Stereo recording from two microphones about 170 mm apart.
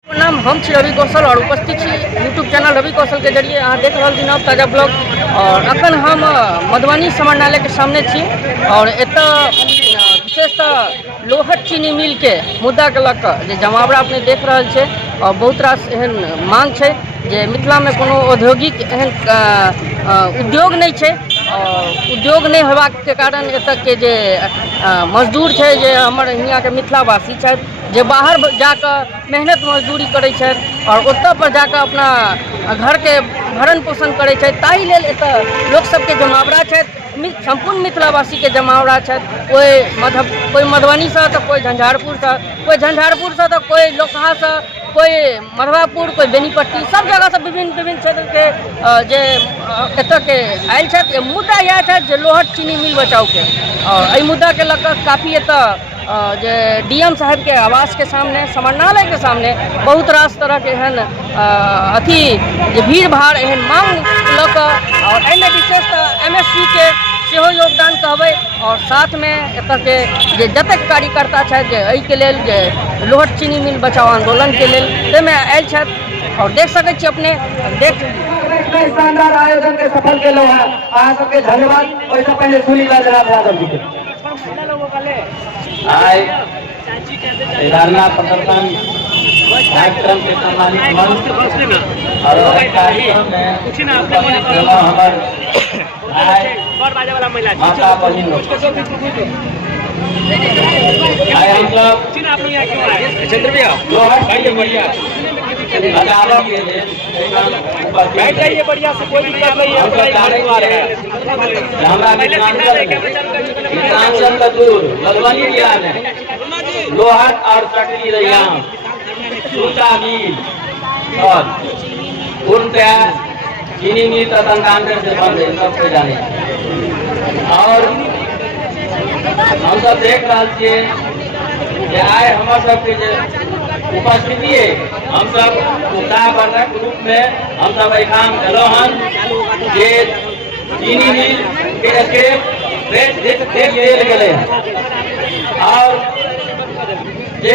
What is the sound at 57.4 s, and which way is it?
Speech, 40° left (ahead or behind).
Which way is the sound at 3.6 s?
15° left (ahead or behind).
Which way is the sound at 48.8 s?
Centre (ahead or behind).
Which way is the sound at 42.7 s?
20° left (ahead or behind).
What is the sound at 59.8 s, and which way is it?
Speech, centre (ahead or behind).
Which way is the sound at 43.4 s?
Centre (ahead or behind).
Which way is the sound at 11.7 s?
5° left (ahead or behind).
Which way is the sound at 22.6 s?
Centre (ahead or behind).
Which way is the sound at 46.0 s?
25° left (ahead or behind).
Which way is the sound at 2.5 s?
Centre (ahead or behind).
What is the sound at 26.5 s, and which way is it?
Speech, 30° left (ahead or behind).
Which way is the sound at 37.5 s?
Centre (ahead or behind).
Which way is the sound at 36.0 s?
10° left (ahead or behind).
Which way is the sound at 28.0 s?
Centre (ahead or behind).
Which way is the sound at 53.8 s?
Centre (ahead or behind).